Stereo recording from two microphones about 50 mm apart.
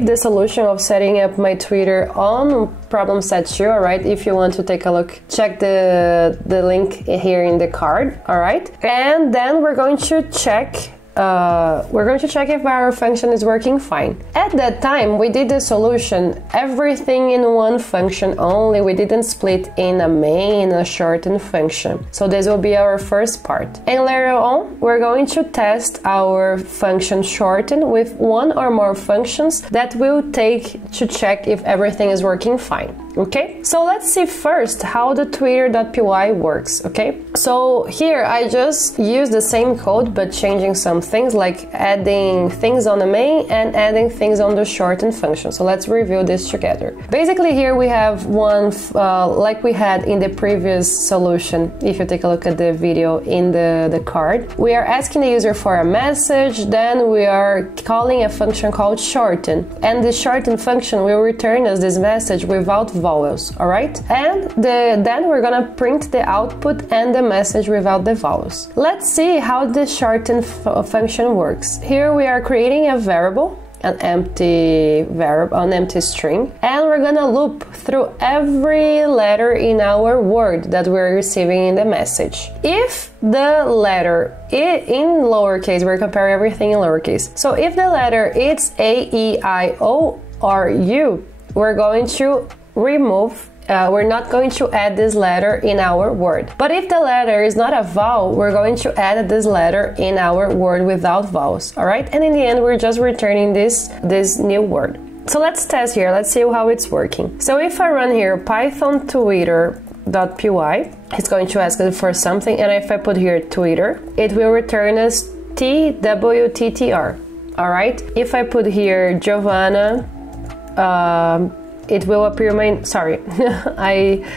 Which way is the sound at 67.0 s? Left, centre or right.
Centre.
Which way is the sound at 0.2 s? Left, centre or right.
Right.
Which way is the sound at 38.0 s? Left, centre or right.
Centre.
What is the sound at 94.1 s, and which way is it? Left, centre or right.
Speech, centre.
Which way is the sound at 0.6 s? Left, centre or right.
Centre.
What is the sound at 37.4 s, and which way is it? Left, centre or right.
Speech, right.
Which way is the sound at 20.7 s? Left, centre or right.
Centre.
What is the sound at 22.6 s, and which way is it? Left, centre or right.
A woman's voice, centre.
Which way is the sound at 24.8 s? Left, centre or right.
Right.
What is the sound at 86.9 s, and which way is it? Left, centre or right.
A woman's voice, centre.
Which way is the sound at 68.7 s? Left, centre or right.
Centre.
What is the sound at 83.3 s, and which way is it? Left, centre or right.
Speech, centre.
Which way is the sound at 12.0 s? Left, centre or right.
Centre.